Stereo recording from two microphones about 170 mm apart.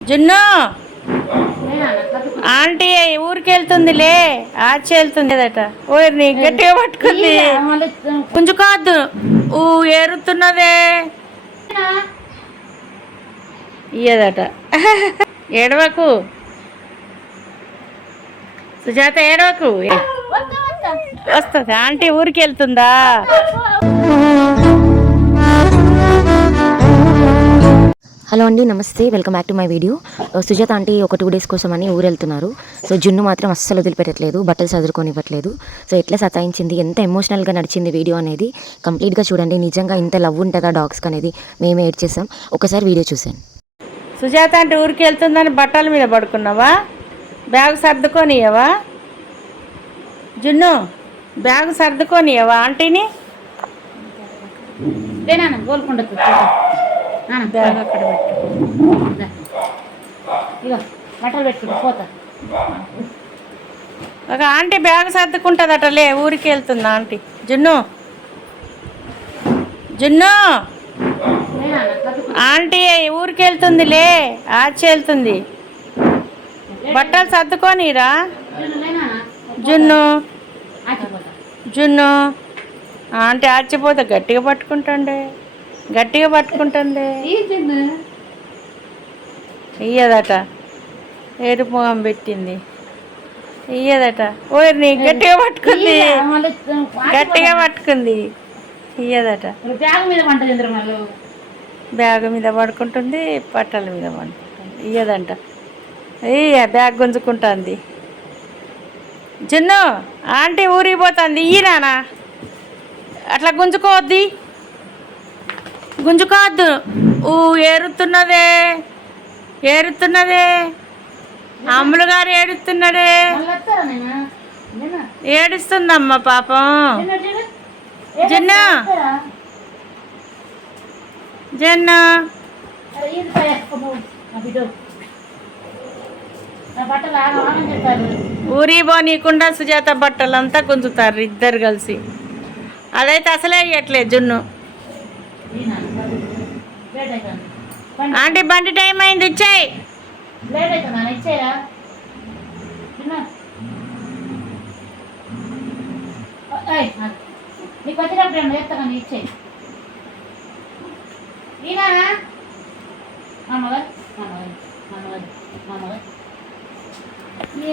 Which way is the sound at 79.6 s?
10° left (ahead or behind).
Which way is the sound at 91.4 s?
Centre (ahead or behind).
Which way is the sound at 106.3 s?
Centre (ahead or behind).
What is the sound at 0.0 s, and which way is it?
A woman's voice, 5° left (ahead or behind).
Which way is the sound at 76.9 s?
10° left (ahead or behind).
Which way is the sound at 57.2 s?
10° left (ahead or behind).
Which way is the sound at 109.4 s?
5° left (ahead or behind).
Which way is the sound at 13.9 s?
Centre (ahead or behind).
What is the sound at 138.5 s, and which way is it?
A man's voice, 5° left (ahead or behind).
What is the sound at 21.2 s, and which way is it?
A woman's voice, 10° left (ahead or behind).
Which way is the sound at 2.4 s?
Centre (ahead or behind).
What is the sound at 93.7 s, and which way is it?
A woman's voice, centre (ahead or behind).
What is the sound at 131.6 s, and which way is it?
Speech, 10° left (ahead or behind).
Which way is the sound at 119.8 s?
5° right (ahead or behind).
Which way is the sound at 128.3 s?
10° left (ahead or behind).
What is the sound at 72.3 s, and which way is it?
A woman's voice, centre (ahead or behind).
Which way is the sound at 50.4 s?
15° left (ahead or behind).